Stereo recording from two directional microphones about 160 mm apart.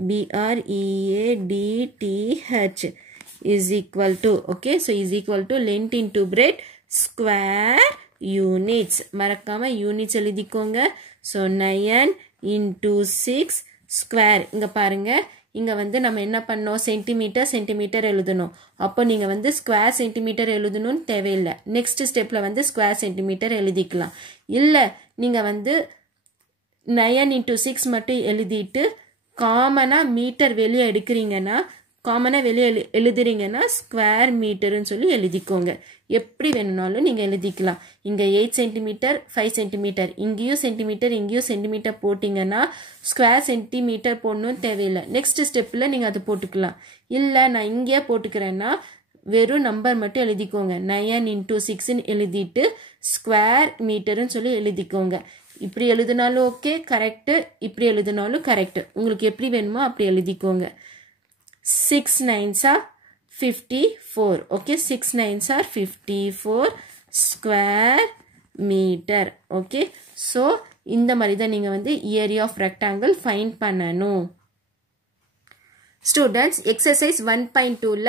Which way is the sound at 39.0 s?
30° right (ahead or behind).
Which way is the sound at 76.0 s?
20° right (ahead or behind).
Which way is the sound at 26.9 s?
30° right (ahead or behind).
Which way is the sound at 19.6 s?
35° right (ahead or behind).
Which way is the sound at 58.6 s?
30° right (ahead or behind).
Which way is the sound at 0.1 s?
40° right (ahead or behind).